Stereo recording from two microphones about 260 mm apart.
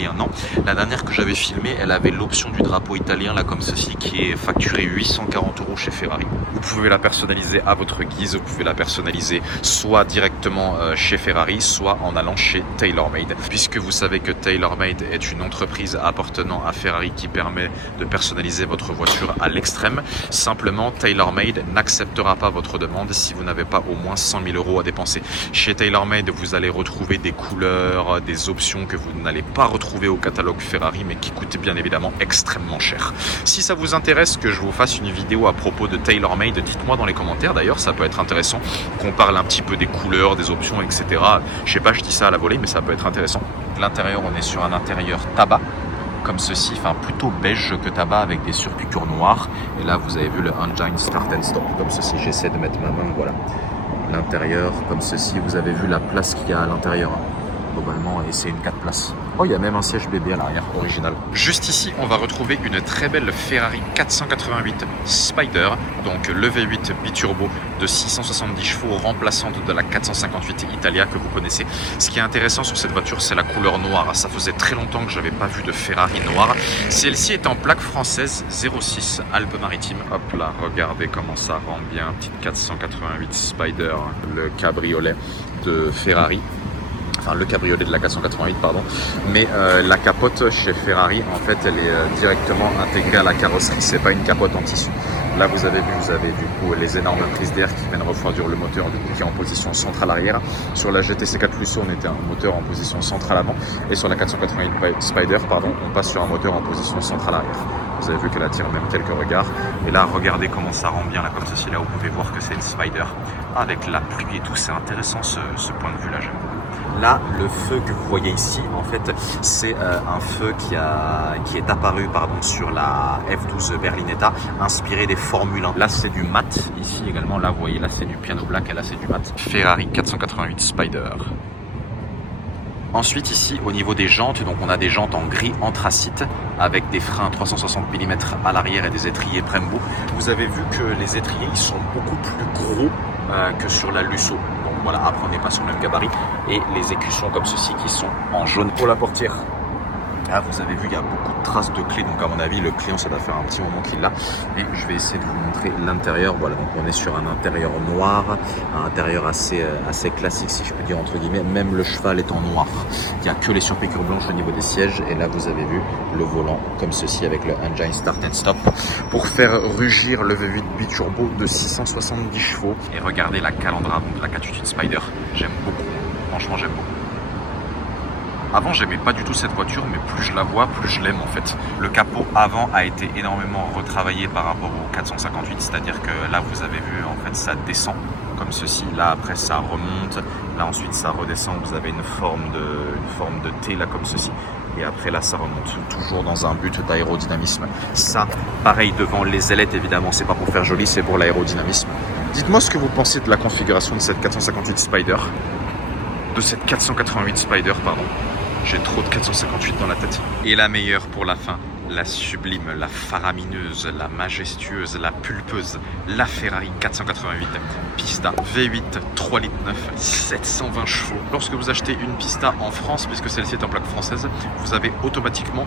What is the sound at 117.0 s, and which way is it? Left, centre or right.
Speech, centre.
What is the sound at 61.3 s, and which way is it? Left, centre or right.
Speech, centre.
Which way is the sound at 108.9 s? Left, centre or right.
Centre.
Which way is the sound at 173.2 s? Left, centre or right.
Centre.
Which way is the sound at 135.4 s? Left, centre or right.
Centre.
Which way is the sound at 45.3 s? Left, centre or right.
Centre.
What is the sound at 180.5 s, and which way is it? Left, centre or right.
Speech, centre.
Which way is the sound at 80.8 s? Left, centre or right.
Centre.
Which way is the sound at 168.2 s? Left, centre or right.
Centre.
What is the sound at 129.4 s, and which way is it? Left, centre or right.
Speech, centre.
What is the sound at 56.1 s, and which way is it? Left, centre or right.
Speech, centre.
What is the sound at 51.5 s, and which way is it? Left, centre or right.
Speech, left.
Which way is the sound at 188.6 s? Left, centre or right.
Centre.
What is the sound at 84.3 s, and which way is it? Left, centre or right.
Speech, centre.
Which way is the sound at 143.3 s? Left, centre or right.
Centre.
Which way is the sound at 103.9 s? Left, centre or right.
Centre.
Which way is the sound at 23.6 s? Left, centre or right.
Centre.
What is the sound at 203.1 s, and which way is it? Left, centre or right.
Speech, centre.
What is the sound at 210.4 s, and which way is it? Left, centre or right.
Speech, centre.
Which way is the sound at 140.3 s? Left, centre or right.
Centre.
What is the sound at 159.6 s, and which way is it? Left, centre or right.
Speech, centre.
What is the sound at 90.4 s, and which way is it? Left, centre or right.
Speech, centre.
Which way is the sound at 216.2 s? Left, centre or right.
Centre.